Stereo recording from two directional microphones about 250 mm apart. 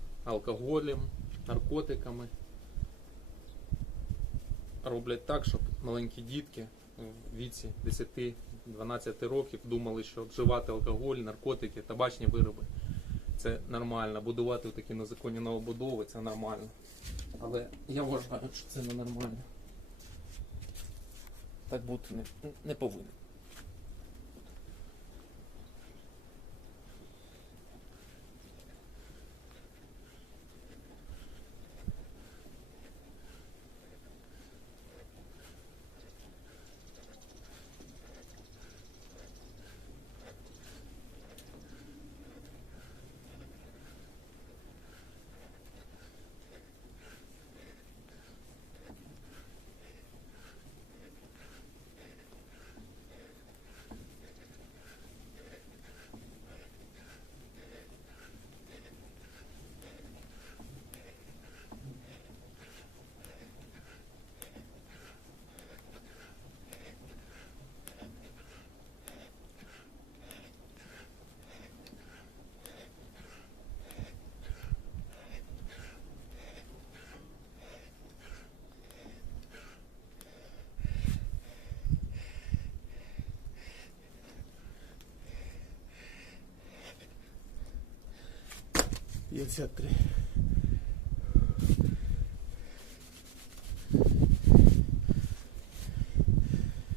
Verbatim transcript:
алкоголем, наркотиками. Роблять так, щоб маленькі дітки в віці десяти-дванадцяти років думали, що вживати алкоголь, наркотики, табачні вироби – це нормально. Будувати такі незаконні новобудови – це нормально. Але я вважаю, що це не нормально. Так бути не, не повинен. п'ятдесят три.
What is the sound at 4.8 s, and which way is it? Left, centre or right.
Speech, centre.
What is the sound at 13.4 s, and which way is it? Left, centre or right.
Speech, centre.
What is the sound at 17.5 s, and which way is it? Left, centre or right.
Speech, centre.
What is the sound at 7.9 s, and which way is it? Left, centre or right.
Speech, centre.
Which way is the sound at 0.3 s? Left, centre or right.
Centre.